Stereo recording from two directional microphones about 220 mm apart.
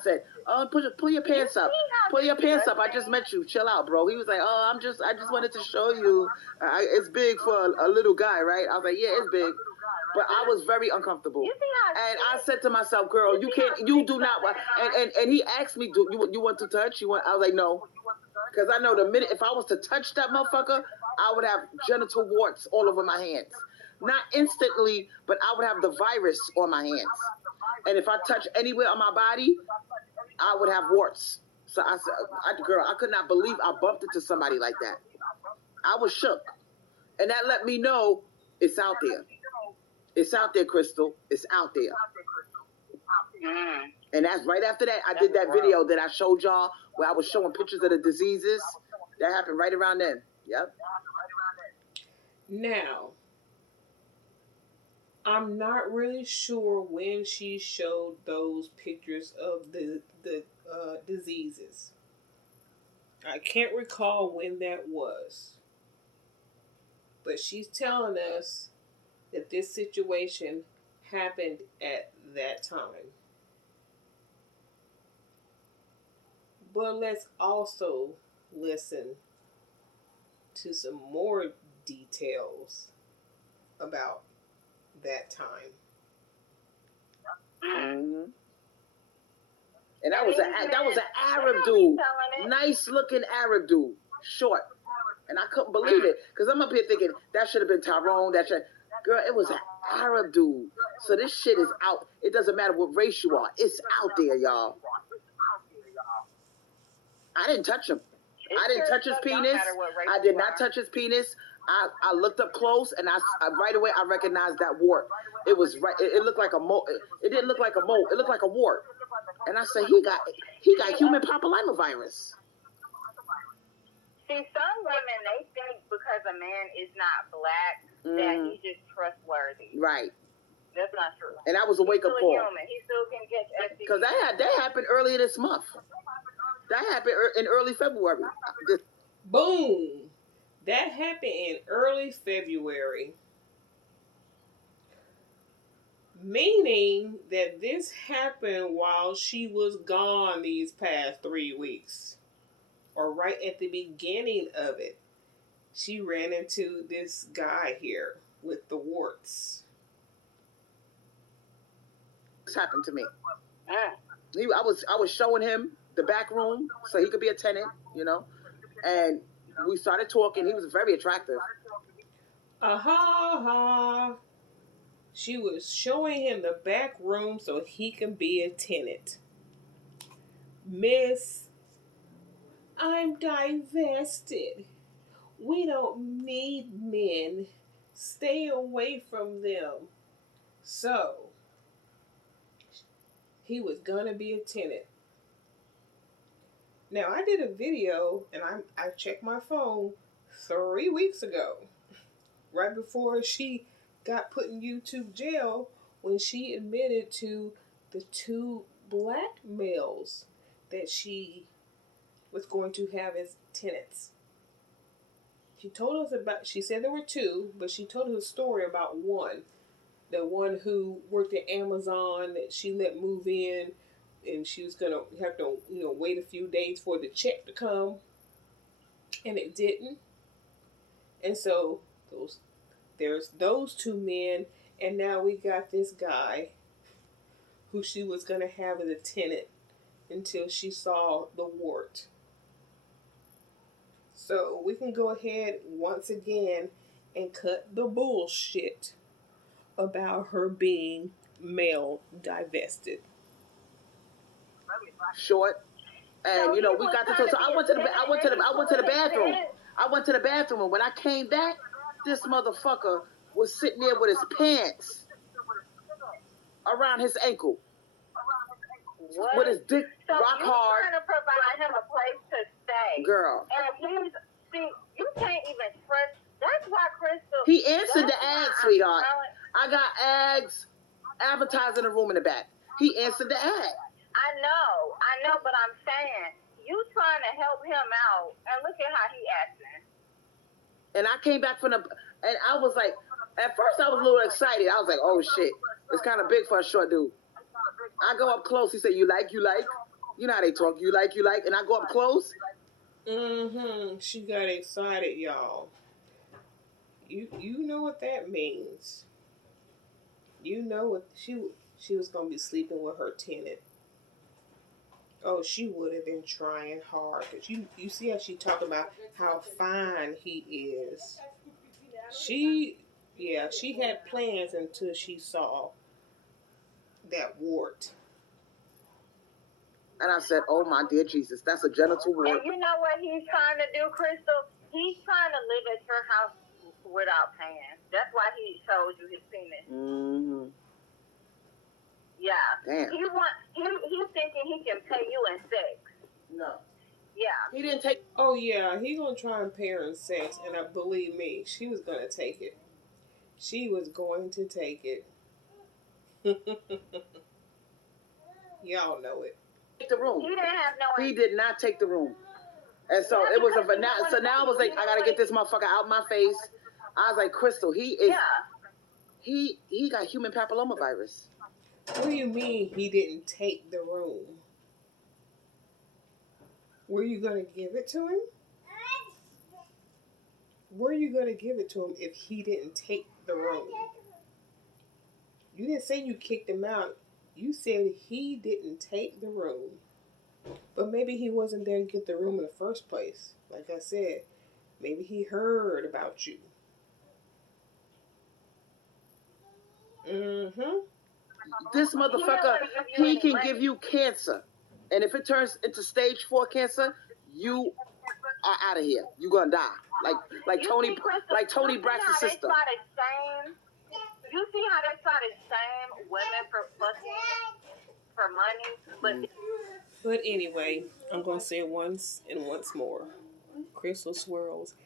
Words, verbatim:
said, oh, put pull your pants up. Pull your pants up. I just met you. Chill out, bro. He was like, oh, I'm just, I just wanted to show you. Uh, it's big for a, a little guy, right? I was like, yeah, it's big. But I was very uncomfortable. And I said to myself, girl, you can't, you do not want, and, and, and he asked me, do you, you want to touch? You want? I was like, no. Because I know the minute, if I was to touch that motherfucker, I would have genital warts all over my hands. Not instantly, but I would have the virus on my hands. And if I touch anywhere on my body, I would have warts. So I said, I, girl, I could not believe I bumped into somebody like that. I was shook. And that let me know it's out there. It's out there, Crystal. It's out there. Mm. And that's right after that, I did that video that I showed y'all where I was showing pictures of the diseases. That happened right around then. Yep. Now, I'm not really sure when she showed those pictures of the, the uh, diseases. I can't recall when that was. But she's telling us that this situation happened at that time. But let's also listen to some more details about that time. Mm-hmm. And that was a that was an Arab dude, nice looking Arab dude, short, and I couldn't believe it because I'm up here thinking that should have been Tyrone. That should, girl, it was an Arab dude. So this shit is out. It doesn't matter what race you are. It's out there, y'all. I didn't touch him. I didn't touch his penis. I did not touch his penis. I, I looked up close and I, I right away I recognized that wart. It was right. It, it looked like a mole. It, it didn't look like a mole. It looked like a wart. And I said he got he got human papillomavirus. See, some women they think because a man is not black mm. that he's just trustworthy. Right. That's not true. And that was a wake up call. He still can catch S T D. Because that had that happened earlier this month. That happened in early February. This- Boom. That happened in early February. Meaning that this happened while she was gone these past three weeks. Or right at the beginning of it. She ran into this guy here with the warts. This happened to me. He, I was I was showing him the back room so he could be a tenant, you know. And we started talking. He was very attractive. Aha, uh-huh, uh-huh. She was showing him the back room so he can be a tenant. Miss, I'm divested. We don't need men. Stay away from them. So, he was gonna be a tenant. Now, I did a video, and I I checked my phone three weeks ago, right before she got put in YouTube jail, when she admitted to the two black males that she was going to have as tenants. She told us about, she said there were two, but she told us a story about one. The one who worked at Amazon that she let move in, and she was going to have to, you know, wait a few days for the check to come, and it didn't. And so those, there's those two men, and now we got this guy who she was going to have as a tenant until she saw the wart. So we can go ahead once again and cut the bullshit about her being male divested. Short, and you know we got to. So I went to the. I went to the. I went to the bathroom. I went to the bathroom, and when I came back, this motherfucker was sitting there with his pants around his ankle, what? with his dick so rock hard. Trying to provide him a place to stay, girl. And he's see, you can't even trust. That's why Crystal. He answered the ad, sweetheart. I got ads advertising the room in the back. He answered the ad. I know, I know, but I'm saying, you trying to help him out, and look at how he acting. And I came back from the, and I was like, at first I was a little excited. I was like, oh shit, it's kind of big for a short dude. I go up close, he said, you like, you like? You know how they talk, you like, you like? And I go up close. Mm-hmm, she got excited, y'all. You you know what that means. You know what, she, she was going to be sleeping with her tenant. Oh, she would have been trying hard. Cause you, you see how she talked about how fine he is. She, yeah, she had plans until she saw that wart. And I said, oh my dear Jesus, that's a genital wart. And you know what he's trying to do, Crystal? He's trying to live at your house without paying. That's why he showed you his penis. Mm-hmm. Yeah. Damn. He want he he's thinking he can pay you in sex. No. Yeah. He didn't take. Oh yeah, he gonna try and pay her in sex, and I believe me, she was gonna take it. She was going to take it. Y'all know it. Take the room. He didn't have no. He did not take the room, and so yeah, it was a. Now, so now I was like, I gotta get this motherfucker out my face. I was like, Crystal, he is. Yeah. He he got human papilloma virus. What do you mean he didn't take the room? Were you going to give it to him? Were you going to give it to him if he didn't take the room? You didn't say you kicked him out. You said he didn't take the room. But maybe he wasn't there to get the room in the first place. Like I said, maybe he heard about you. Mm-hmm. This motherfucker, he can give you cancer. And if it turns into stage four cancer, you are out of here. You're going to die. Like like Tony like Tony Braxton's sister. You see how they try to shame women for fucking for money? But, but anyway, I'm going to say it once and once more. Crystal Swirls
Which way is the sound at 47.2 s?
45° left (ahead or behind).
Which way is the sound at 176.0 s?
40° right (ahead or behind).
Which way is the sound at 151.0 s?
60° right (ahead or behind).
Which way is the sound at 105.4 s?
45° left (ahead or behind).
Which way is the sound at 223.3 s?
50° right (ahead or behind).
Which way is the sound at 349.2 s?
45° right (ahead or behind).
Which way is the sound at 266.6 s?
45° left (ahead or behind).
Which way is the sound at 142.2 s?
45° right (ahead or behind).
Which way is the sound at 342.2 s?
45° left (ahead or behind).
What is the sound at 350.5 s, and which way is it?
Speech, 60° right (ahead or behind).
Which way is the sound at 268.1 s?
45° left (ahead or behind).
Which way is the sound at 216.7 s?
45° right (ahead or behind).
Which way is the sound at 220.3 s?
45° right (ahead or behind).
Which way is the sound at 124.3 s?
45° left (ahead or behind).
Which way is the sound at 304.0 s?
60° right (ahead or behind).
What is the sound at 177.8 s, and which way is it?
Speech, 90° right.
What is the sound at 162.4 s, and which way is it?
Speech, 45° left (ahead or behind).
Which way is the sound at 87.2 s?
45° left (ahead or behind).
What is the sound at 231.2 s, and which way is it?
Speech, 60° right (ahead or behind).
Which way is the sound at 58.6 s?
60° right (ahead or behind).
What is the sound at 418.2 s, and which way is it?
Speech, 45° left (ahead or behind).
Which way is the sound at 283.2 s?
45° left (ahead or behind).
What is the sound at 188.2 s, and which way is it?
A woman's voice, 45° right (ahead or behind).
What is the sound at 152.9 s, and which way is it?
Speech, 50° right (ahead or behind).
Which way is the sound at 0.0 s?
45° left (ahead or behind).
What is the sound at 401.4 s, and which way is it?
Speech, 45° left (ahead or behind).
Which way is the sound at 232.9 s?
50° right (ahead or behind).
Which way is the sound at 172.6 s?
50° right (ahead or behind).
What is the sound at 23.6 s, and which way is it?
Speech, 45° left (ahead or behind).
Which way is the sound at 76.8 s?
40° right (ahead or behind).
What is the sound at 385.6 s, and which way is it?
Speech, 60° right (ahead or behind).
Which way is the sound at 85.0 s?
40° right (ahead or behind).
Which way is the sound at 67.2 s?
65° right (ahead or behind).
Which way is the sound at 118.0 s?
45° left (ahead or behind).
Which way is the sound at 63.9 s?
35° right (ahead or behind).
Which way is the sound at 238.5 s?
45° right (ahead or behind).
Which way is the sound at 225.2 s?
45° right (ahead or behind).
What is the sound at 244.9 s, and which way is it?
Speech, 60° right (ahead or behind).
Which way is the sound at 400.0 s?
50° right (ahead or behind).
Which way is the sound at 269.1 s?
45° left (ahead or behind).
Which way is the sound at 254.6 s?
45° left (ahead or behind).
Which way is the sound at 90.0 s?
45° left (ahead or behind).